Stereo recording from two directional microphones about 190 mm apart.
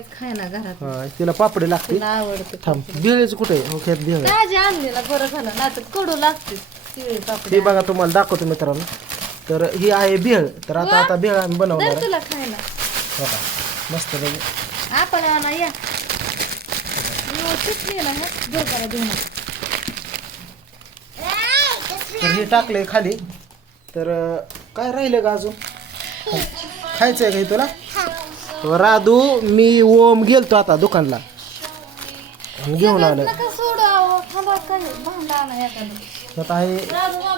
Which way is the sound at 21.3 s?
60° right (ahead or behind).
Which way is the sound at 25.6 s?
60° right (ahead or behind).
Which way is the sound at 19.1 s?
60° right (ahead or behind).